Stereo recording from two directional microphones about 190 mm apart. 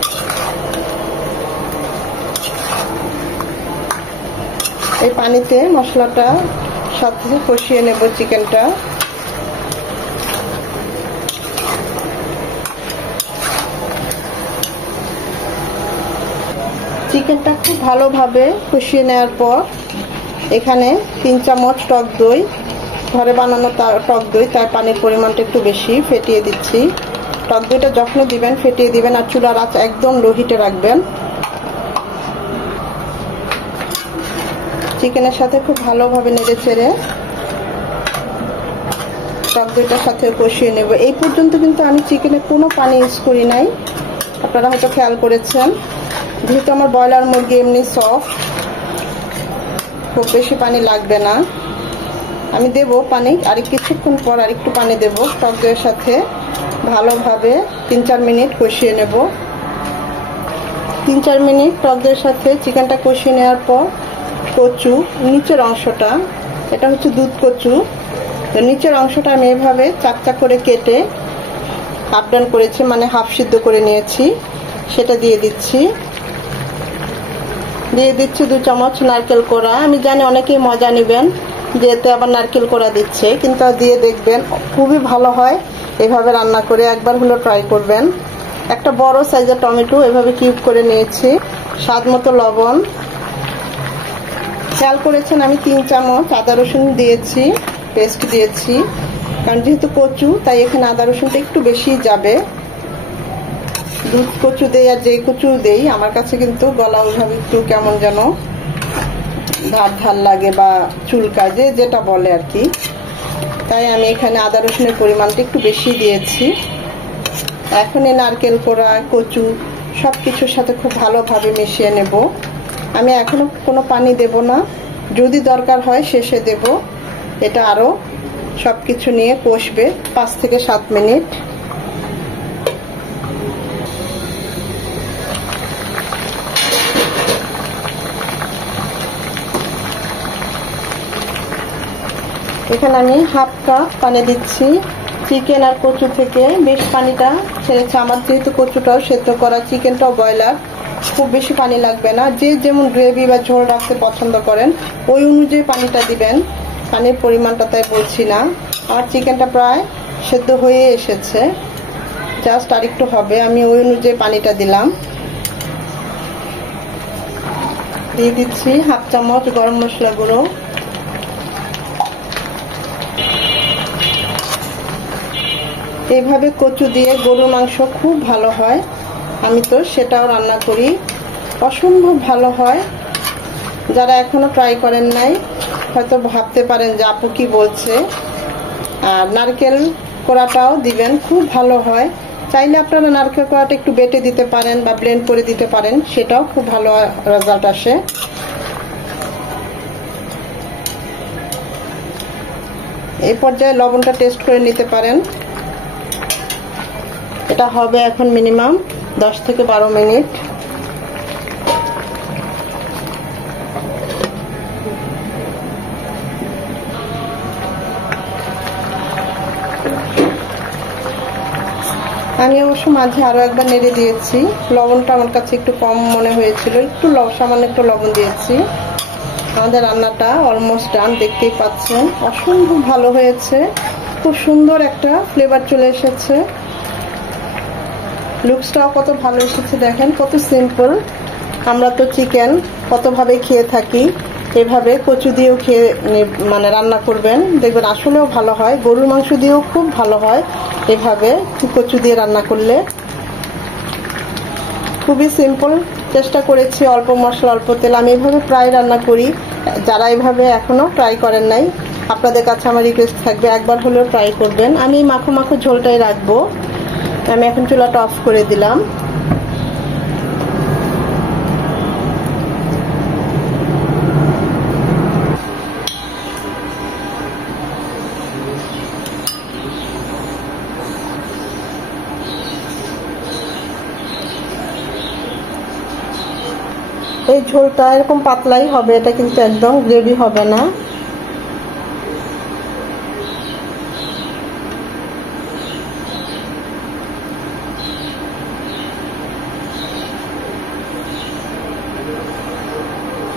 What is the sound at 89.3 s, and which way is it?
Speech, 20° left (ahead or behind).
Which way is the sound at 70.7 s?
35° left (ahead or behind).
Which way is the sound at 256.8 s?
25° left (ahead or behind).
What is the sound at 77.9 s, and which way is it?
Speech, 25° left (ahead or behind).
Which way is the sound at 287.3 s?
15° left (ahead or behind).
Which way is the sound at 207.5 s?
30° left (ahead or behind).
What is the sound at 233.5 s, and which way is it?
Speech, 45° left (ahead or behind).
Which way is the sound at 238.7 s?
50° left (ahead or behind).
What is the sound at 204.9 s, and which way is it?
A woman's voice, 45° left (ahead or behind).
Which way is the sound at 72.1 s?
30° left (ahead or behind).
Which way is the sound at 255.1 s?
30° left (ahead or behind).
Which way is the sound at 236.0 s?
40° left (ahead or behind).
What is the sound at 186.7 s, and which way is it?
A woman's voice, 45° left (ahead or behind).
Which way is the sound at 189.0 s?
45° left (ahead or behind).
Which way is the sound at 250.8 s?
25° left (ahead or behind).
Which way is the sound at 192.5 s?
45° left (ahead or behind).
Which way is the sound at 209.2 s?
35° left (ahead or behind).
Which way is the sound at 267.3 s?
25° left (ahead or behind).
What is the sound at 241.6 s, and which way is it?
A woman's voice, 25° left (ahead or behind).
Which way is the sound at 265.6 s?
25° left (ahead or behind).